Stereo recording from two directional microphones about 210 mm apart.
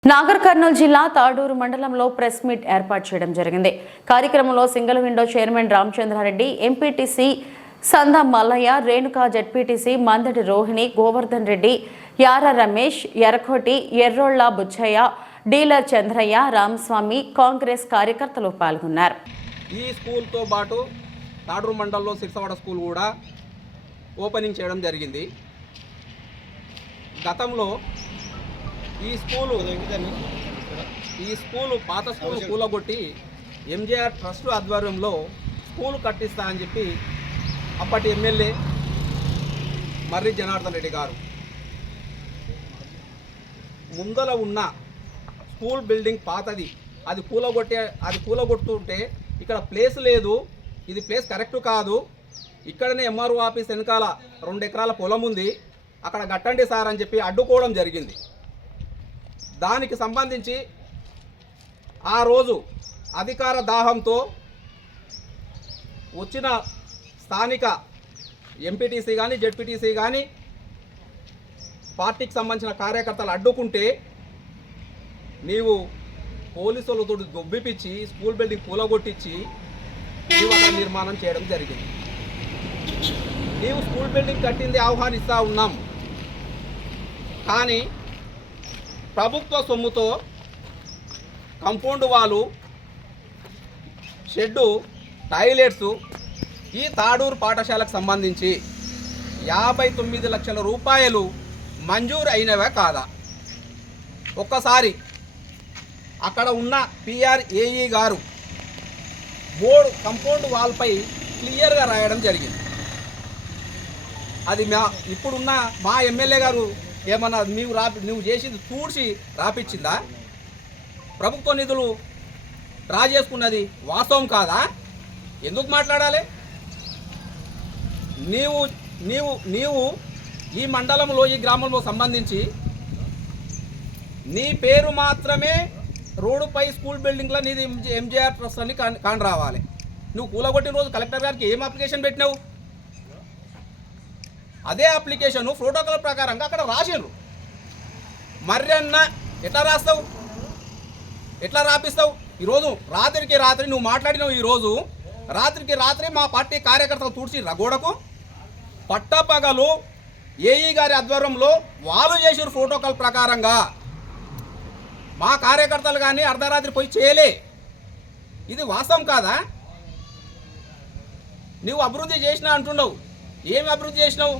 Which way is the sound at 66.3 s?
10° left (ahead or behind).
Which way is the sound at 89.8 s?
5° left (ahead or behind).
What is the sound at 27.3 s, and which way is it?
Speech, 10° left (ahead or behind).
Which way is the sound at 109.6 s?
10° left (ahead or behind).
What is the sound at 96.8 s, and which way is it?
A man's voice, 15° left (ahead or behind).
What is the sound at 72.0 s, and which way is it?
Speech, 15° left (ahead or behind).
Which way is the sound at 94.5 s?
15° left (ahead or behind).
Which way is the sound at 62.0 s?
15° left (ahead or behind).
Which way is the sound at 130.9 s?
15° left (ahead or behind).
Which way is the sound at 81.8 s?
50° right (ahead or behind).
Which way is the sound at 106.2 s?
20° left (ahead or behind).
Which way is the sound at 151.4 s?
10° left (ahead or behind).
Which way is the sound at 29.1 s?
10° left (ahead or behind).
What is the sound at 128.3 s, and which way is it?
A man's voice, 10° left (ahead or behind).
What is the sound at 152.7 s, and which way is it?
A man's voice, 10° left (ahead or behind).